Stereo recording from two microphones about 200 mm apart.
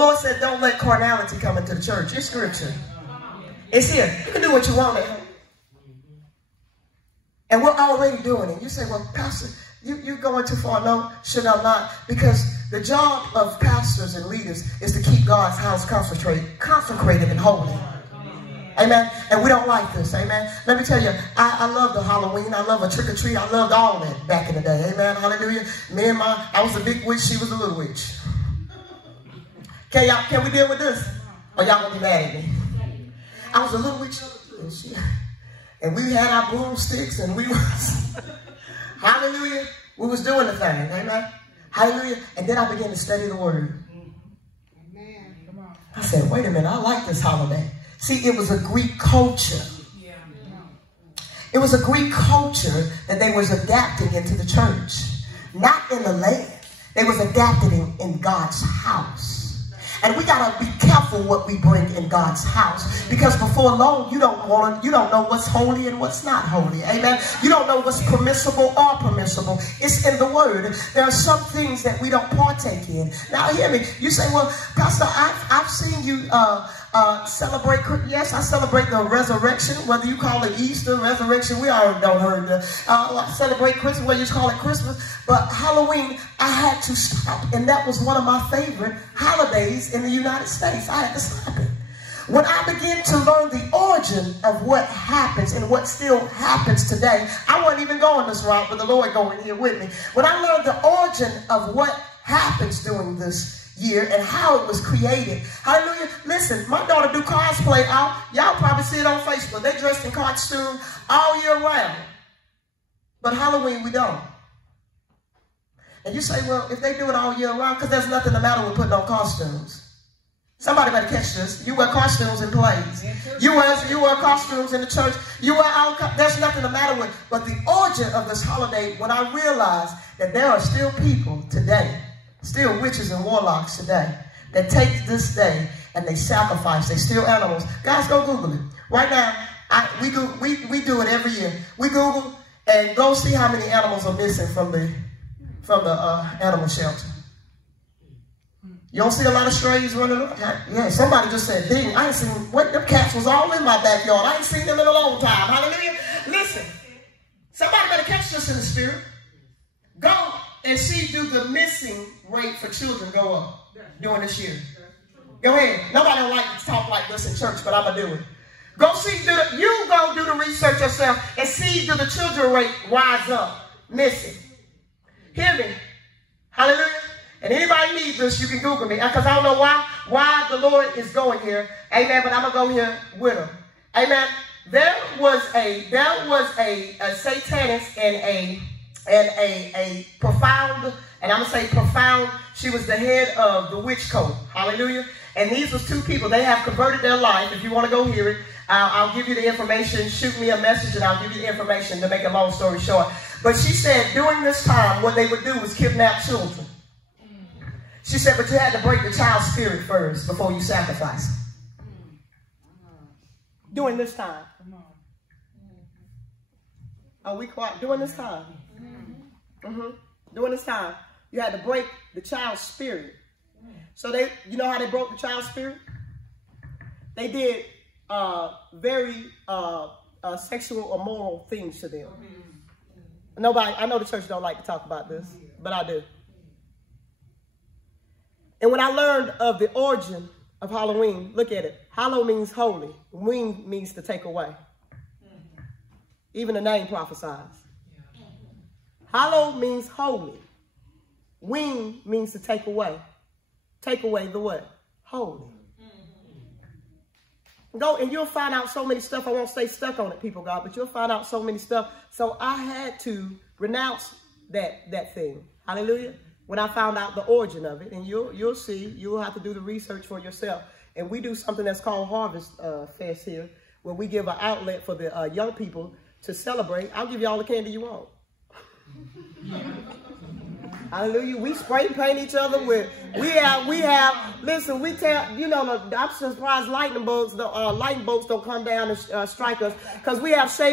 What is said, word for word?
The Lord said, don't let carnality come into the church. It's scripture. It's here. You can do what you want at home. And we're already doing it. You say, well, Pastor, you, you're going too far. No, should I not? Because the job of pastors and leaders is to keep God's house concentrated, consecrated and holy. Amen. And we don't like this. Amen. Let me tell you, I, I love the Halloween. I love a trick or treat. I loved all that back in the day. Amen. Hallelujah. Me and my, I was a big witch. She was a little witch. Can y'all, can we deal with this? Or y'all gonna be mad at me? I was a little witch. And, she, and we had our broomsticks and we was, hallelujah, we was doing the thing. Amen. Hallelujah. And then I began to study the word. Amen. Come on. I said, wait a minute, I like this holiday. See, it was a Greek culture. Yeah. It was a Greek culture that they was adapting into the church. Not in the land. They was adapted in, in God's house. And we gotta be careful what we bring in God's house, because before long you don't want, you don't know what's holy and what's not holy. Amen. You don't know what's permissible or permissible. It's in the word. There are some things that we don't partake in. Now hear me. You say, well, Pastor, I've, I've seen you uh, uh, celebrate. Yes, I celebrate the resurrection, whether you call it Easter, resurrection. We already don't heard the uh, I celebrate Christmas, whether you call it Christmas. But Halloween, I had to stop, and that was one of my favorite holidays in the United States. I had to stop it. When I began to learn the origin of what happens and what still happens today, I wasn't even going this route, but the Lord going here with me. When I learned the origin of what happens during this year and how it was created. Hallelujah. Listen, my daughter do cosplay out. Y'all probably see it on Facebook. They dressed in costume all year round. But Halloween, we don't. And you say, well, if they do it all year round, because there's nothing the matter with putting on costumes. Somebody better catch this. You wear costumes in plays. You wear, you wear costumes in the church. You wear all, there's nothing the matter with. But the origin of this holiday, when I realized that there are still people today, still witches and warlocks today, that take this day and they sacrifice, they steal animals. Guys, go Google it. Right now, I, we, go, we, we do it every year. We Google and go see how many animals are missing from the, from the uh, animal shelter. You don't see a lot of strays running around? Yeah, somebody just said, dang, I ain't seen, what, them cats was all in my backyard. I ain't seen them in a long time. Hallelujah. Listen, somebody better catch this in the spirit. Go and see, do the missing rate for children go up during this year. Go ahead. Nobody don't like to talk like this in church, but I'm going to do it. Go see, do the, you go do the research yourself and see, do the children rate rise up, missing. Hear me. Hallelujah. And anybody needs this, you can Google me. Because I don't know why, why the Lord is going here. Amen. But I'm going to go here with him. Amen. There was a, there was a, a satanist and a, and a, a profound, and I'm going to say profound, she was the head of the witch cult. Hallelujah. And these was two people. They have converted their life. If you want to go hear it, I'll, I'll give you the information. Shoot me a message and I'll give you the information to make a long story short. But she said during this time, what they would do was kidnap children. She said, but you had to break the child's spirit first before you sacrifice. During this time. Are we quiet? During this time. Mm-hmm. During this time, you had to break the child's spirit. So they, you know how they broke the child's spirit? They did uh, very uh, uh, sexual or moral things to them. Nobody, I know the church don't like to talk about this, but I do. And when I learned of the origin of Halloween, look at it. Hallow means holy. Ween means to take away. Even the name prophesies. Hallow means holy. Ween means to take away. Take away the what? Holy. Go and you'll find out so many stuff. I won't stay stuck on it, people, God, but you'll find out so many stuff. So I had to renounce that, that thing. Hallelujah. When I found out the origin of it, and you'll, you'll see, you'll have to do the research for yourself. And we do something that's called Harvest uh, Fest here, where we give an outlet for the uh, young people to celebrate. I'll give you all the candy you want. Hallelujah. We spray paint each other with, we have, we have, listen, we tell, you know, I'm surprised lightning bolts, the uh, lightning bolts don't come down and uh, strike us, because we have shaved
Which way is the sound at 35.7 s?
20° left (ahead or behind).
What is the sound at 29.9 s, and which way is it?
A man's voice, 20° left (ahead or behind).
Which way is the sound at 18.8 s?
15° left (ahead or behind).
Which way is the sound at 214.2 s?
5° left (ahead or behind).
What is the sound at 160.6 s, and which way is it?
Speech, 50° left (ahead or behind).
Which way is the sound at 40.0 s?
15° left (ahead or behind).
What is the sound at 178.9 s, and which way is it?
Speech, 5° left (ahead or behind).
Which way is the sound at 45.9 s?
30° left (ahead or behind).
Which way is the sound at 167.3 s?
15° left (ahead or behind).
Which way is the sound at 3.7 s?
25° left (ahead or behind).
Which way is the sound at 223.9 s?
10° left (ahead or behind).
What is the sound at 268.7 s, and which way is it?
A man's voice, centre (ahead or behind).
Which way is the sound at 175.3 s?
Centre (ahead or behind).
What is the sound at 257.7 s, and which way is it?
Speech, 5° left (ahead or behind).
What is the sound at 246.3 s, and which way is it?
Speech, 5° left (ahead or behind).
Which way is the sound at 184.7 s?
5° left (ahead or behind).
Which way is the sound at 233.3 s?
10° left (ahead or behind).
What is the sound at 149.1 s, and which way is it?
A man's voice, 20° left (ahead or behind).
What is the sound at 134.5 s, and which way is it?
A man's voice, 15° left (ahead or behind).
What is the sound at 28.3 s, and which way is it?
Beatboxing, 15° left (ahead or behind).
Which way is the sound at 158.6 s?
50° left (ahead or behind).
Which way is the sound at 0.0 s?
15° left (ahead or behind).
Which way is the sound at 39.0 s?
20° left (ahead or behind).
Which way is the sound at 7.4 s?
15° left (ahead or behind).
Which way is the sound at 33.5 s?
20° left (ahead or behind).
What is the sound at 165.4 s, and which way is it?
A man's voice, 40° left (ahead or behind).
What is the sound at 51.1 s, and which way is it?
A man's voice, 25° left (ahead or behind).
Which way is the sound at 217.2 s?
10° left (ahead or behind).